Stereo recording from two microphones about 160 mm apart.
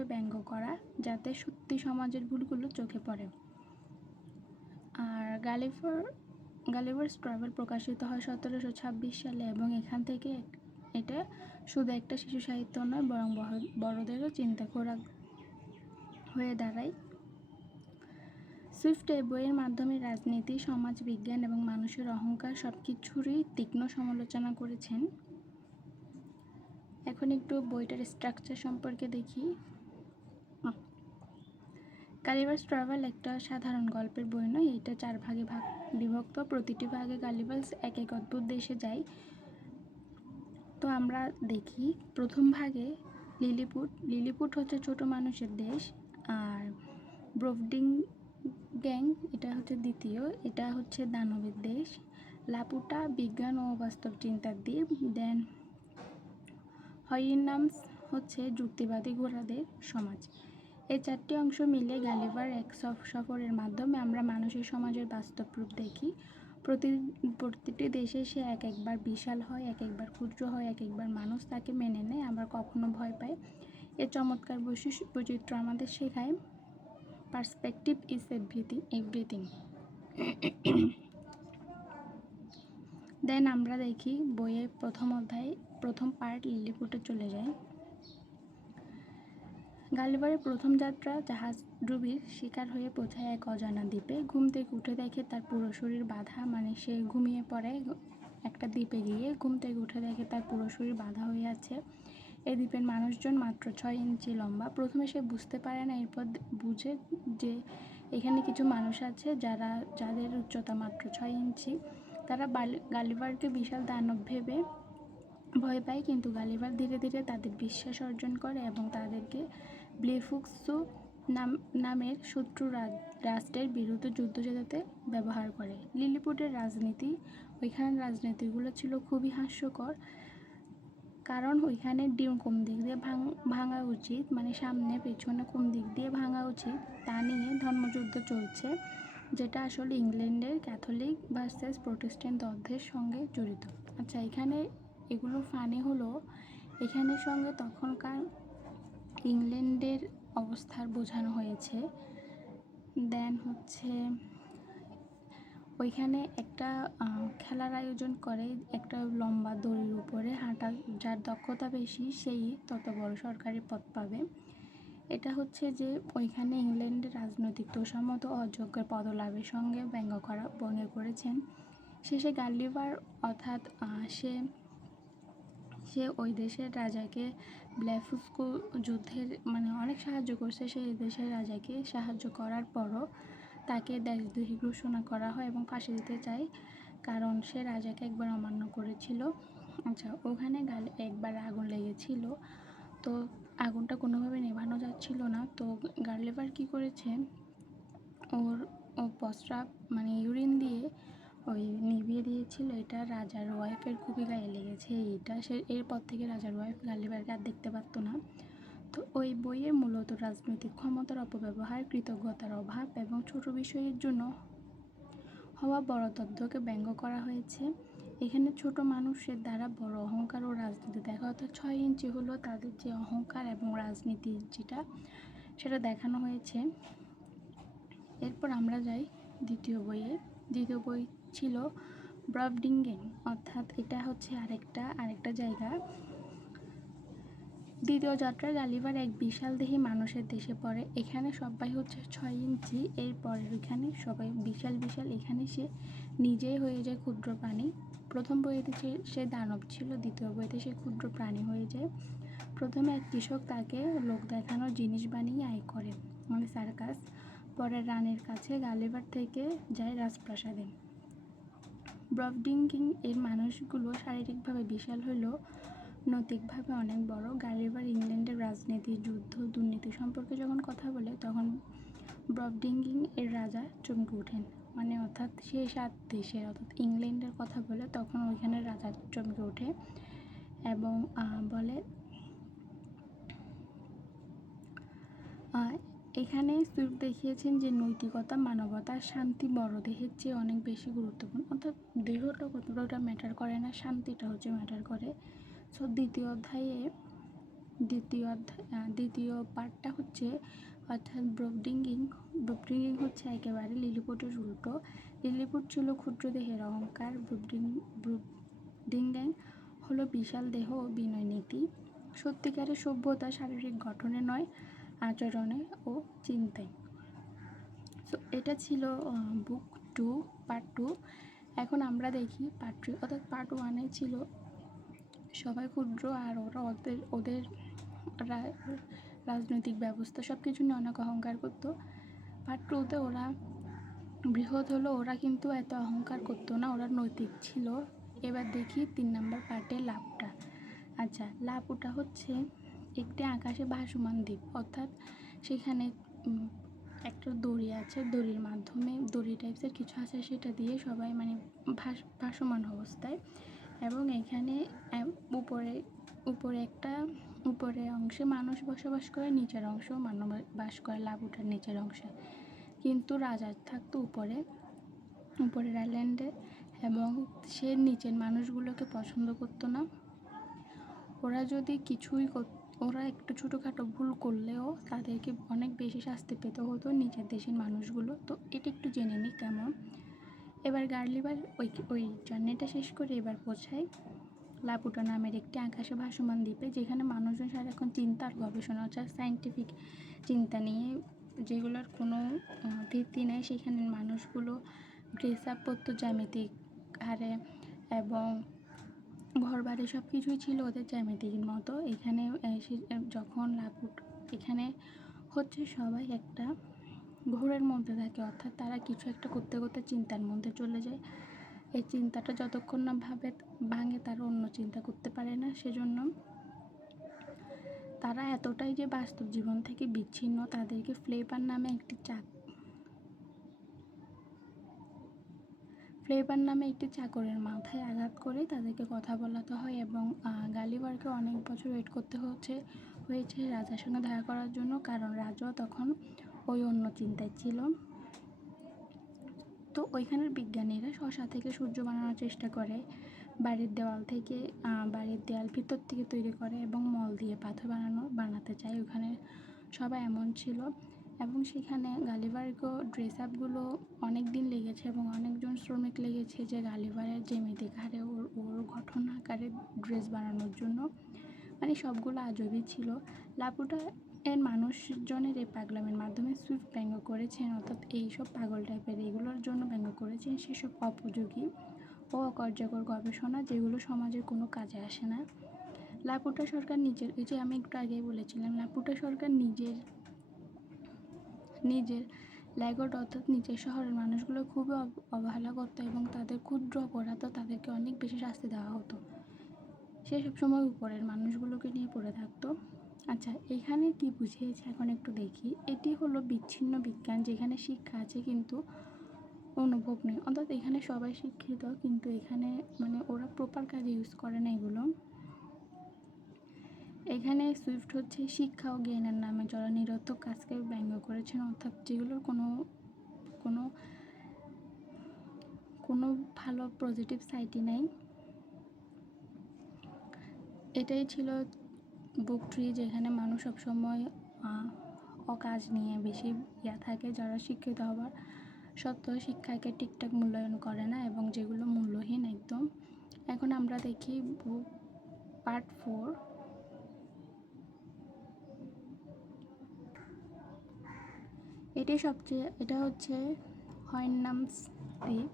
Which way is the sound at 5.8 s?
15° left (ahead or behind).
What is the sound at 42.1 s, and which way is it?
A woman's voice, 5° right (ahead or behind).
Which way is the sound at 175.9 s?
5° left (ahead or behind).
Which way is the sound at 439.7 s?
10° left (ahead or behind).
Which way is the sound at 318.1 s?
10° left (ahead or behind).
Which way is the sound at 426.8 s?
5° left (ahead or behind).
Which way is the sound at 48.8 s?
Centre (ahead or behind).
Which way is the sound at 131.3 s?
10° left (ahead or behind).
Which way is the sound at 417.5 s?
10° left (ahead or behind).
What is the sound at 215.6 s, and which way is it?
A woman's voice, 10° left (ahead or behind).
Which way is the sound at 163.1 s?
Centre (ahead or behind).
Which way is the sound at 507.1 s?
10° left (ahead or behind).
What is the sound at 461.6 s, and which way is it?
A woman's voice, centre (ahead or behind).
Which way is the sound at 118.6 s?
10° left (ahead or behind).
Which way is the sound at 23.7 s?
5° left (ahead or behind).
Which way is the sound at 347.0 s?
Centre (ahead or behind).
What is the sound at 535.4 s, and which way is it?
A woman's voice, 5° right (ahead or behind).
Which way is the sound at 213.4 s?
15° left (ahead or behind).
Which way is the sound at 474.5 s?
5° left (ahead or behind).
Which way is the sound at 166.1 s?
20° left (ahead or behind).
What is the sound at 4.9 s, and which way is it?
Speech, 10° right (ahead or behind).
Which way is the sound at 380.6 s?
5° left (ahead or behind).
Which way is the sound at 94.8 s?
10° left (ahead or behind).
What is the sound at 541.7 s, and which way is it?
A woman's voice, 15° left (ahead or behind).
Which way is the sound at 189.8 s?
5° right (ahead or behind).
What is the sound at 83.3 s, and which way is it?
A woman's voice, 5° left (ahead or behind).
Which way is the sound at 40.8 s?
15° left (ahead or behind).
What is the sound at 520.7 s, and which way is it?
A woman's voice, centre (ahead or behind).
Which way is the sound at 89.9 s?
10° left (ahead or behind).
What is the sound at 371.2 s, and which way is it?
A woman's voice, centre (ahead or behind).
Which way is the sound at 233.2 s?
10° left (ahead or behind).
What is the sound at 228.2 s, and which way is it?
Speech, 5° left (ahead or behind).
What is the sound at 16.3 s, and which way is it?
Speech, 10° left (ahead or behind).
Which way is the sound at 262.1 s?
15° left (ahead or behind).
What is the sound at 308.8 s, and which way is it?
A woman's voice, 15° left (ahead or behind).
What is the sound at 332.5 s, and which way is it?
A woman's voice, 10° left (ahead or behind).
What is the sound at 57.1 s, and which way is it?
A woman's voice, 10° left (ahead or behind).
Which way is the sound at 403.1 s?
5° left (ahead or behind).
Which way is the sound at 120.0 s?
10° left (ahead or behind).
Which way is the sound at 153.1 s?
15° left (ahead or behind).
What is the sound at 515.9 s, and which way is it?
A woman's voice, centre (ahead or behind).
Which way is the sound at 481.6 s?
5° left (ahead or behind).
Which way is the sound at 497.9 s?
10° left (ahead or behind).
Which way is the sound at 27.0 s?
10° left (ahead or behind).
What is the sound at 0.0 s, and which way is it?
A woman's voice, 5° left (ahead or behind).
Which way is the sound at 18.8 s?
10° left (ahead or behind).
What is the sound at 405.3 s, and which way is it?
A woman's voice, 10° left (ahead or behind).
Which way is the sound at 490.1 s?
5° left (ahead or behind).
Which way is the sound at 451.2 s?
10° left (ahead or behind).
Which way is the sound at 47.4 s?
10° left (ahead or behind).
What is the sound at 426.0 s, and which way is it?
A woman's voice, 10° left (ahead or behind).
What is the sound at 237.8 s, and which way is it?
A woman's voice, 10° left (ahead or behind).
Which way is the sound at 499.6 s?
10° left (ahead or behind).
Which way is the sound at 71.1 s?
10° left (ahead or behind).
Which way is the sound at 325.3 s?
Centre (ahead or behind).